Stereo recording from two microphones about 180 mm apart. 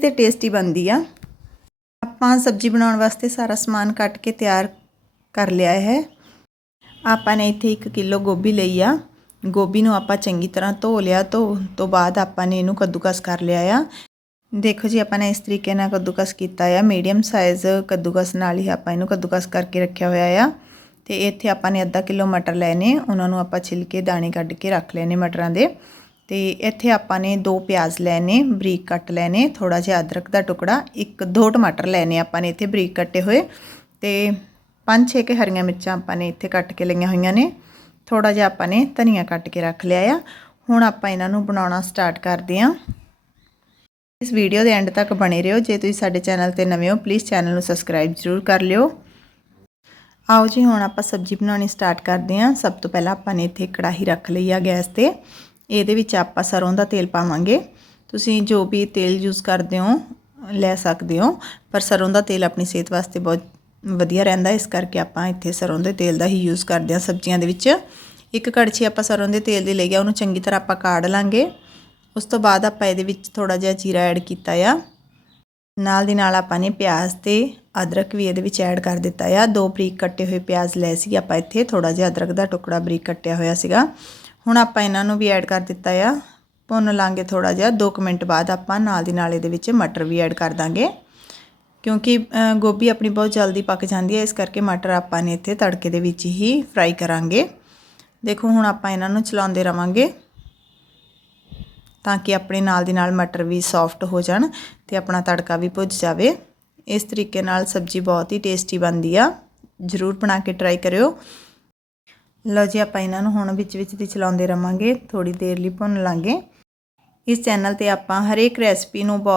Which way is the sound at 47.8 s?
5° left (ahead or behind).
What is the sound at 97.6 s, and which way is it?
Speech, 5° right (ahead or behind).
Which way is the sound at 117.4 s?
5° left (ahead or behind).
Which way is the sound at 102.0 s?
5° left (ahead or behind).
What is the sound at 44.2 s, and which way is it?
A woman's voice, 5° left (ahead or behind).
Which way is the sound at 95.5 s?
10° left (ahead or behind).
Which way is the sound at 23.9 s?
Centre (ahead or behind).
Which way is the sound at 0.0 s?
10° left (ahead or behind).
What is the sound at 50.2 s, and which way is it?
A woman's voice, 10° left (ahead or behind).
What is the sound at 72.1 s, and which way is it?
Speech, centre (ahead or behind).